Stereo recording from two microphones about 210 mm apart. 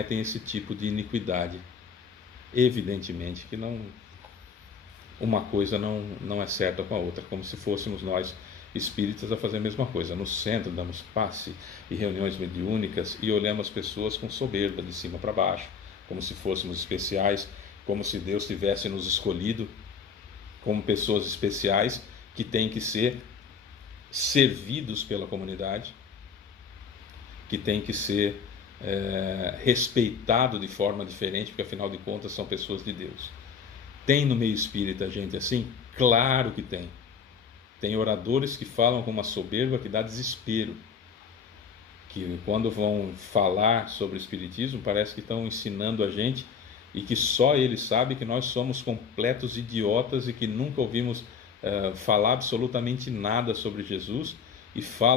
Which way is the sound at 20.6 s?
40° right (ahead or behind).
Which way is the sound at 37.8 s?
40° right (ahead or behind).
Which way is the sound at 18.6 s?
35° right (ahead or behind).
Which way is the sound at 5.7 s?
40° right (ahead or behind).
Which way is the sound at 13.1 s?
40° right (ahead or behind).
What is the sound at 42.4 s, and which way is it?
Speech, 35° right (ahead or behind).